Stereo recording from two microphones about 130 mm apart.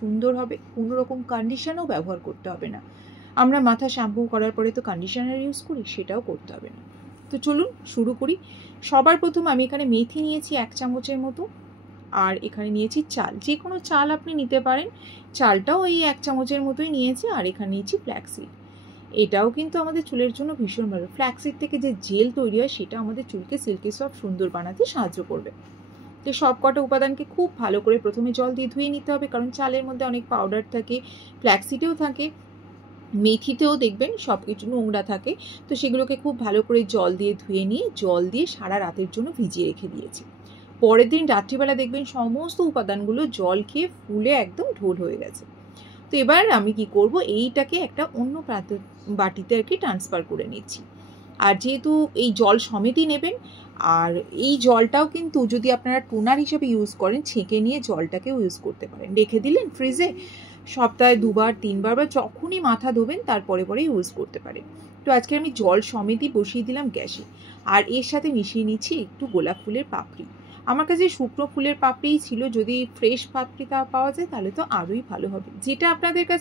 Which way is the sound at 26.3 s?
25° right (ahead or behind).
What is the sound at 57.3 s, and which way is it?
A woman's voice, 25° right (ahead or behind).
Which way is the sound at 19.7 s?
25° right (ahead or behind).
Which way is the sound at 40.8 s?
30° right (ahead or behind).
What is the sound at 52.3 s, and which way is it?
A woman's voice, 35° right (ahead or behind).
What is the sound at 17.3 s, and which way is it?
A woman's voice, 30° right (ahead or behind).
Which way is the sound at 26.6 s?
40° right (ahead or behind).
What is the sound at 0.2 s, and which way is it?
A woman's voice, 20° right (ahead or behind).